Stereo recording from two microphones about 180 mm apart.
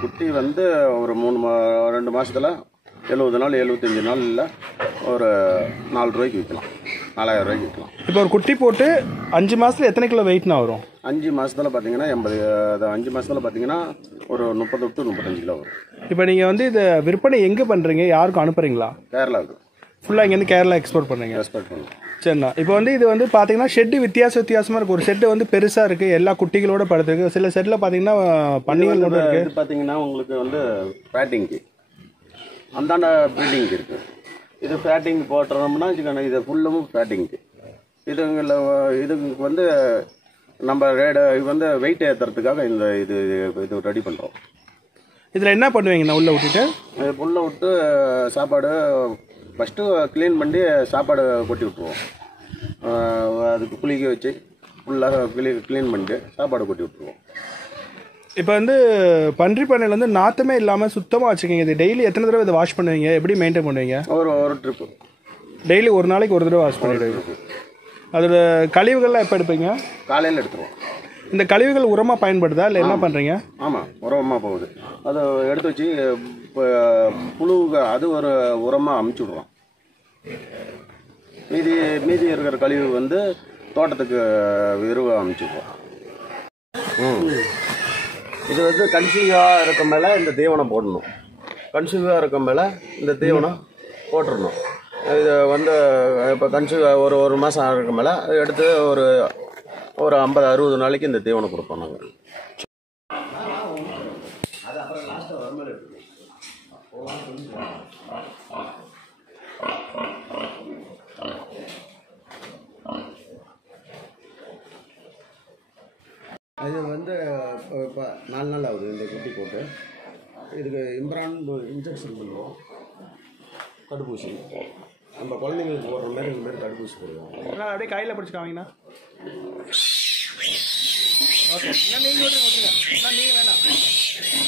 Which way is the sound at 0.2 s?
5° left (ahead or behind).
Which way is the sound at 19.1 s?
5° left (ahead or behind).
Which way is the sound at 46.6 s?
Centre (ahead or behind).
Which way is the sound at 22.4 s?
5° right (ahead or behind).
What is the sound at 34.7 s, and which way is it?
A man's voice, centre (ahead or behind).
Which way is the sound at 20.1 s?
5° right (ahead or behind).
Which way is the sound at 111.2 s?
5° left (ahead or behind).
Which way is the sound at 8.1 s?
5° right (ahead or behind).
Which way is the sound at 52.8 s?
5° left (ahead or behind).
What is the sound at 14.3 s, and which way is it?
Speech, 5° right (ahead or behind).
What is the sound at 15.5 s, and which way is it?
A man's voice, 5° left (ahead or behind).